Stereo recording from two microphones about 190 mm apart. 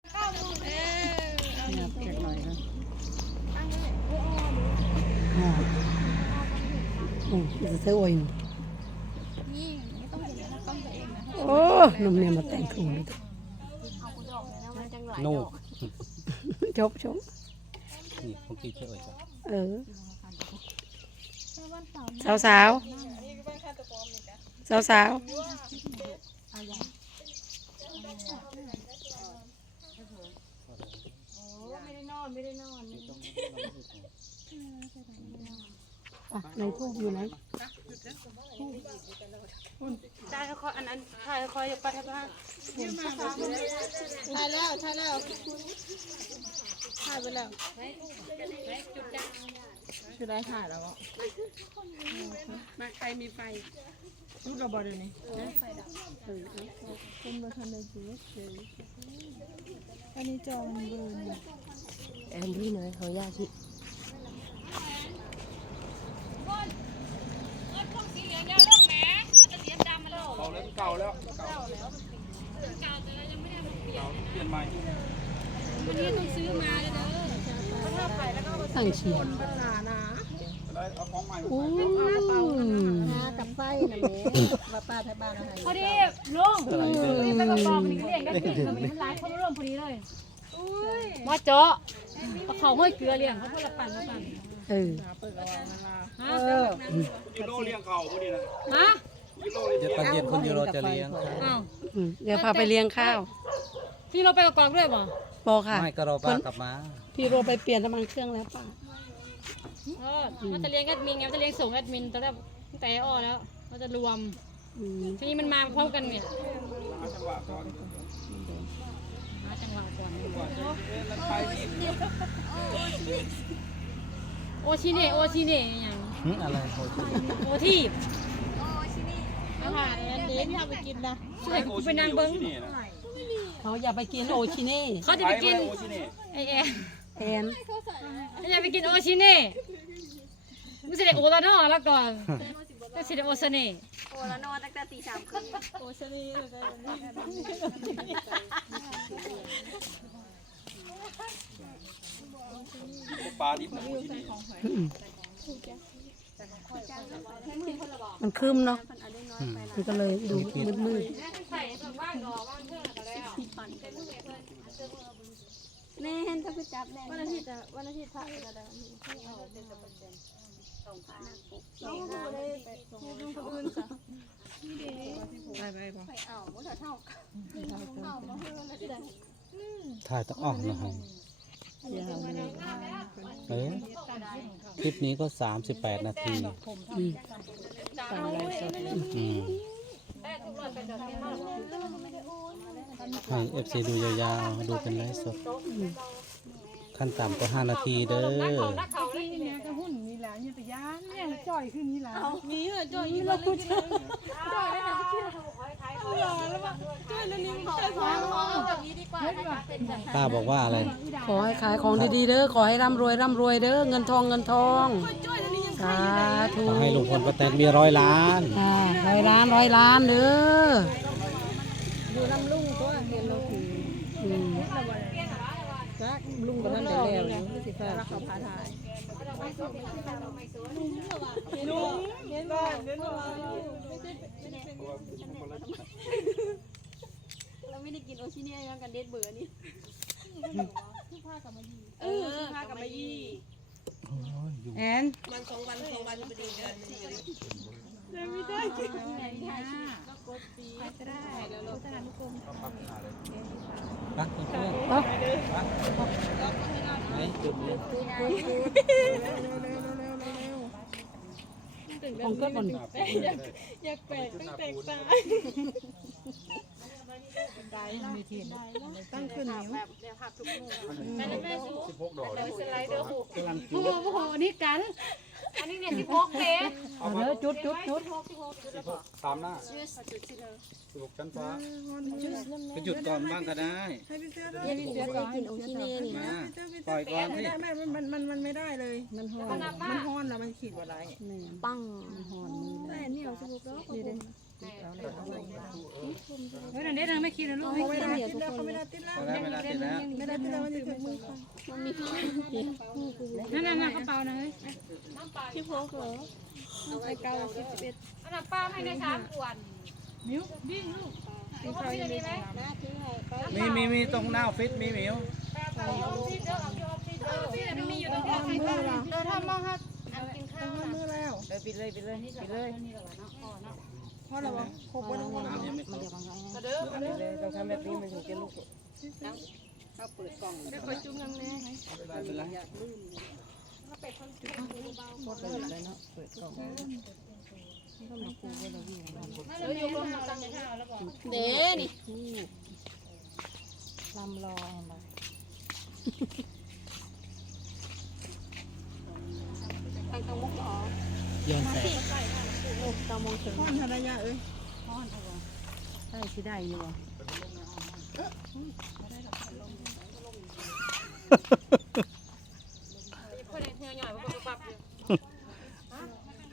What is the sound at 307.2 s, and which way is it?
Speech, 45° left (ahead or behind).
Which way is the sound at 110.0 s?
55° left (ahead or behind).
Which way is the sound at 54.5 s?
65° right (ahead or behind).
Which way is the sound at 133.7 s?
25° left (ahead or behind).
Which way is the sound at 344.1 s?
35° right (ahead or behind).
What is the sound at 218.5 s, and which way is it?
Speech, 30° left (ahead or behind).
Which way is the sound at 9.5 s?
50° right (ahead or behind).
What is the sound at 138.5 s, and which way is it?
A woman's voice, 60° left (ahead or behind).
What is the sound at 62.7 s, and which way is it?
Speech, 15° left (ahead or behind).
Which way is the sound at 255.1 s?
45° left (ahead or behind).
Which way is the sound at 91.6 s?
20° left (ahead or behind).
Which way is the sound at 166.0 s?
10° left (ahead or behind).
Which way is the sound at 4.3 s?
35° left (ahead or behind).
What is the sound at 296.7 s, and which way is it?
Speech, 65° right (ahead or behind).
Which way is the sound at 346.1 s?
20° left (ahead or behind).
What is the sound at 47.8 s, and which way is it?
Speech, 50° right (ahead or behind).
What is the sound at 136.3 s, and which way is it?
Speech, 60° left (ahead or behind).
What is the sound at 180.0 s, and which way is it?
Speech, 20° right (ahead or behind).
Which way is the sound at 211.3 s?
20° left (ahead or behind).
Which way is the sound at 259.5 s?
60° right (ahead or behind).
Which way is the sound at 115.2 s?
55° left (ahead or behind).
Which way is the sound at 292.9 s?
55° left (ahead or behind).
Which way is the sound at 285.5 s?
20° left (ahead or behind).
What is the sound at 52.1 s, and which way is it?
Speech, 50° right (ahead or behind).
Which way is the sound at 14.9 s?
25° right (ahead or behind).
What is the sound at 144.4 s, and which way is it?
Speech, 5° left (ahead or behind).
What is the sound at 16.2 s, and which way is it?
Speech, 15° right (ahead or behind).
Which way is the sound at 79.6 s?
65° right (ahead or behind).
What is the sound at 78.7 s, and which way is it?
Speech, 25° left (ahead or behind).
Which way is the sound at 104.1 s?
60° left (ahead or behind).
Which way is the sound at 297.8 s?
60° right (ahead or behind).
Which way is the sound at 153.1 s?
5° left (ahead or behind).